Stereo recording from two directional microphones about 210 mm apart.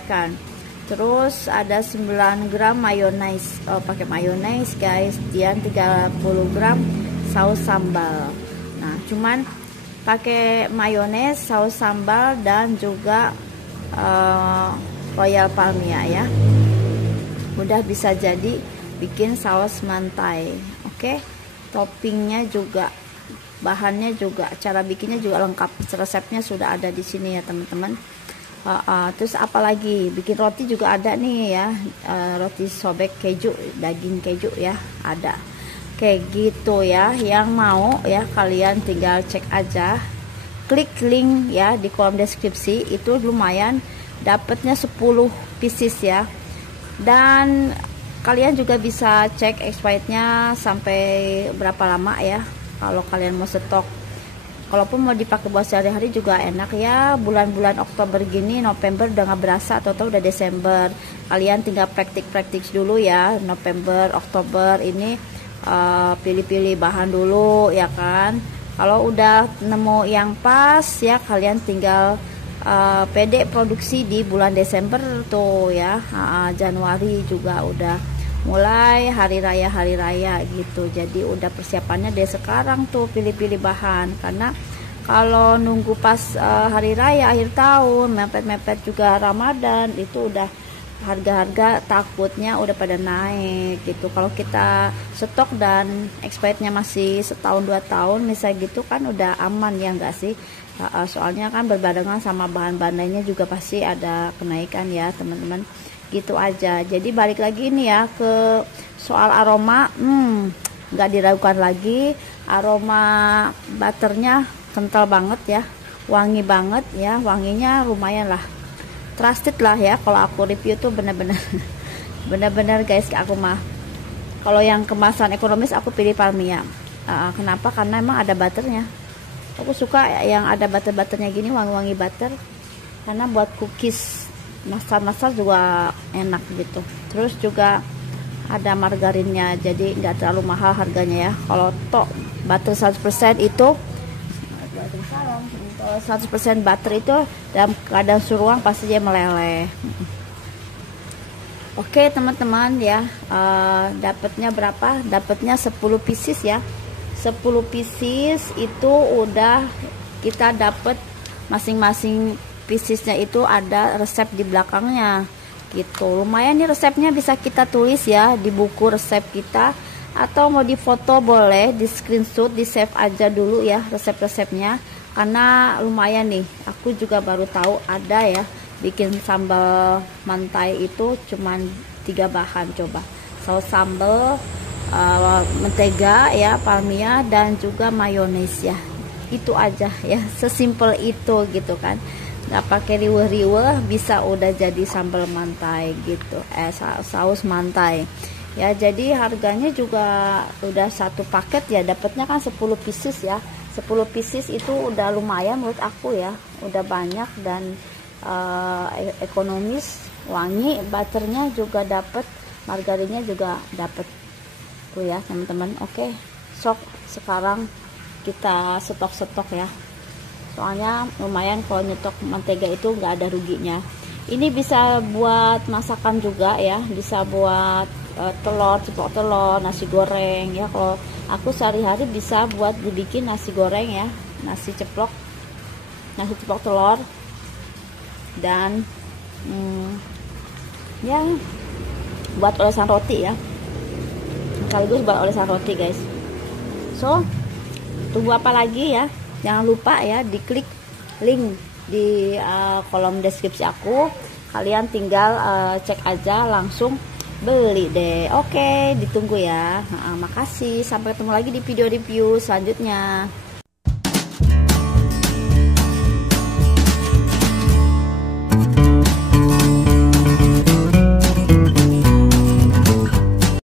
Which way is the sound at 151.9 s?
50° left (ahead or behind).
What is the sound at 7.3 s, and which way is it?
A woman's voice, 50° left (ahead or behind).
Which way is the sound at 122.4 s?
45° left (ahead or behind).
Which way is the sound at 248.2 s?
30° left (ahead or behind).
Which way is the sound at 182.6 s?
45° left (ahead or behind).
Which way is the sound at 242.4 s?
25° left (ahead or behind).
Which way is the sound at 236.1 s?
25° left (ahead or behind).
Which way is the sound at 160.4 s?
45° left (ahead or behind).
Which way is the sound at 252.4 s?
35° left (ahead or behind).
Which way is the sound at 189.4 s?
45° left (ahead or behind).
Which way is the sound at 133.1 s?
35° left (ahead or behind).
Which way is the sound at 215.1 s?
20° left (ahead or behind).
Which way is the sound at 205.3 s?
10° left (ahead or behind).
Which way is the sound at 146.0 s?
50° left (ahead or behind).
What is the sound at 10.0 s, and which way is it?
A woman's voice, 50° left (ahead or behind).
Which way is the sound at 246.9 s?
20° left (ahead or behind).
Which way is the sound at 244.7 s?
30° left (ahead or behind).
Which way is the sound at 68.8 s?
45° left (ahead or behind).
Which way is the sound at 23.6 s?
50° left (ahead or behind).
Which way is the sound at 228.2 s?
25° left (ahead or behind).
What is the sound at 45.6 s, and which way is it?
A woman's voice, 50° left (ahead or behind).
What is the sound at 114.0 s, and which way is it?
A woman's voice, 45° left (ahead or behind).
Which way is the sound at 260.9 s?
40° left (ahead or behind).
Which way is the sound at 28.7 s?
45° left (ahead or behind).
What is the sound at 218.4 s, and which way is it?
A woman's voice, 30° left (ahead or behind).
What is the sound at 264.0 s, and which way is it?
Music, centre (ahead or behind).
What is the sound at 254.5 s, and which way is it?
A woman's voice, 10° left (ahead or behind).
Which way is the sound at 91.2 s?
45° left (ahead or behind).